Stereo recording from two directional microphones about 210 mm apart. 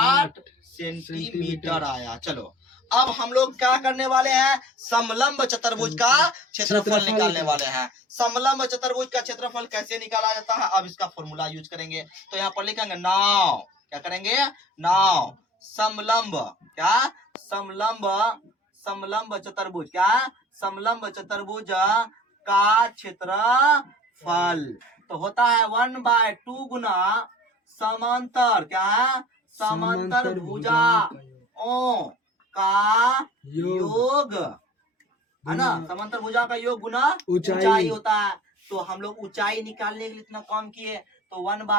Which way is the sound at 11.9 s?
5° right (ahead or behind).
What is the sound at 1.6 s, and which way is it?
A man's voice, centre (ahead or behind).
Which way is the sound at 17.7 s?
5° right (ahead or behind).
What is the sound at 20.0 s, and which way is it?
Speech, 5° right (ahead or behind).